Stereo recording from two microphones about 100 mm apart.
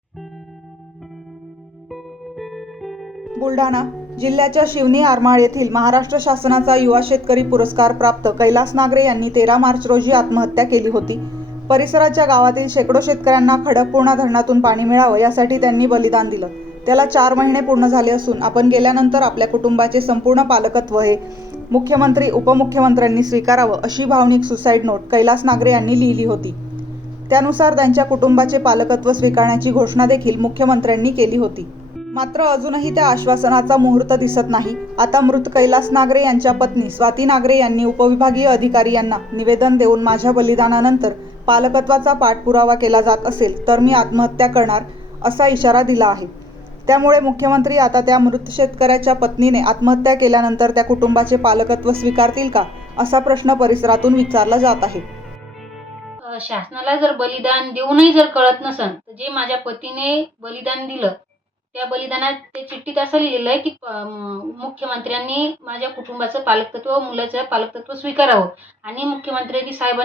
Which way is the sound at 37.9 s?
55° right (ahead or behind).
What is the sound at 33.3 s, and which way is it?
A woman's voice, 60° right (ahead or behind).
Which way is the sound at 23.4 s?
35° right (ahead or behind).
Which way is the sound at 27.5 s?
55° right (ahead or behind).